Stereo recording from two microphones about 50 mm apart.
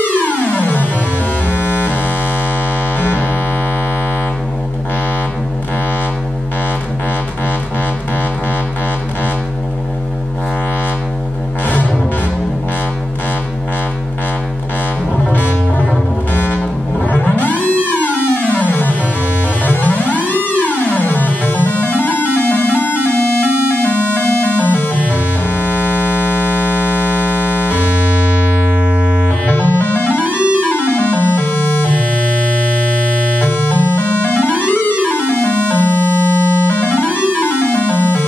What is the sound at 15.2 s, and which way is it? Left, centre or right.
Music, left.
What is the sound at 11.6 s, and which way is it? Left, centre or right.
Music, left.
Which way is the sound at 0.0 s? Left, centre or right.
Left.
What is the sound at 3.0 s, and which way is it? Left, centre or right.
Music, left.